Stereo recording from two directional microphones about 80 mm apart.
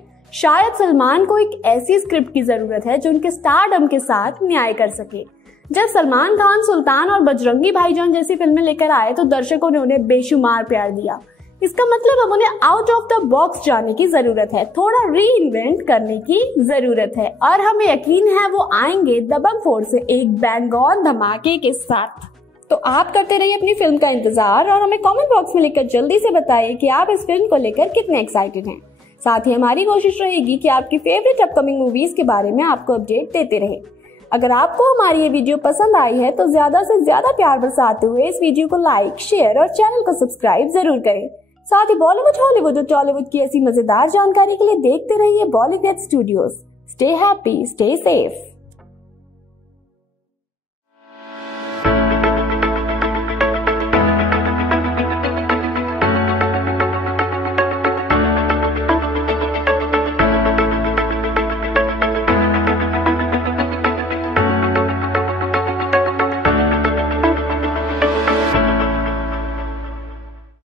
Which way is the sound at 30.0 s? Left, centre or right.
Centre.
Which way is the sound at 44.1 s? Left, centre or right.
Left.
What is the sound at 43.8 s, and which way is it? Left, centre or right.
A woman's voice, left.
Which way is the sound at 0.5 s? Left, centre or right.
Left.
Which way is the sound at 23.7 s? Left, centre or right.
Left.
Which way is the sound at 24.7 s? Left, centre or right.
Left.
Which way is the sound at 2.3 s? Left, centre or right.
Left.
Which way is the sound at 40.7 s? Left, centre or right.
Centre.